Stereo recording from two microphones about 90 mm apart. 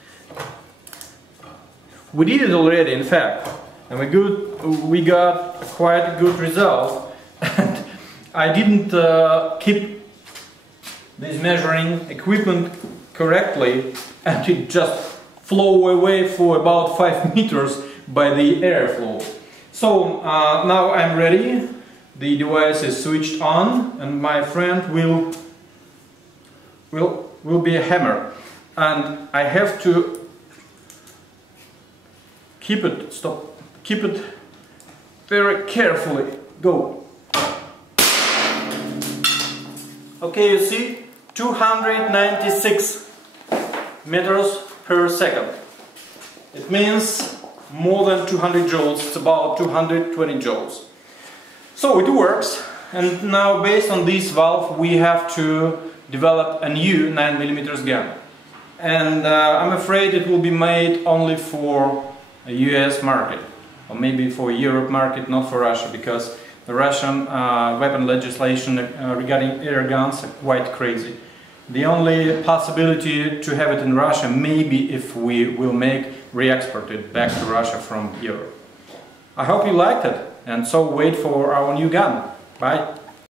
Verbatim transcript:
We did it already, in fact, and we good we got quite a good result. And I didn't uh, keep this measuring equipment correctly, and it just flew away for about five meters by the airflow. So uh, now I'm ready. The device is switched on, and my friend will will will be a hammer, and I have to keep it stop keep it very carefully. Go. Okay, you see, two hundred ninety-six meters per second. It means more than two hundred joules. It's about two hundred twenty joules. So it works, and now based on this valve we have to develop a new nine millimeter gun, and uh, I'm afraid it will be made only for a U S market, or maybe for Europe market, not for Russia, because the Russian uh, weapon legislation uh, regarding air guns are quite crazy. The only possibility to have it in Russia maybe if we will make re-export it back to Russia from Europe. I hope you liked it, and so wait for our new gun. Bye!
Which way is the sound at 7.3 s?
Centre (ahead or behind).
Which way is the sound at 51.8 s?
5° left (ahead or behind).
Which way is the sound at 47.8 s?
5° left (ahead or behind).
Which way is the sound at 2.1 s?
10° right (ahead or behind).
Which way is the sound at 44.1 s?
10° left (ahead or behind).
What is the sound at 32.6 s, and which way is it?
Speech, 10° left (ahead or behind).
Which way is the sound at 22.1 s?
5° left (ahead or behind).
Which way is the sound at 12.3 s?
5° right (ahead or behind).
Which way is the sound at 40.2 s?
20° left (ahead or behind).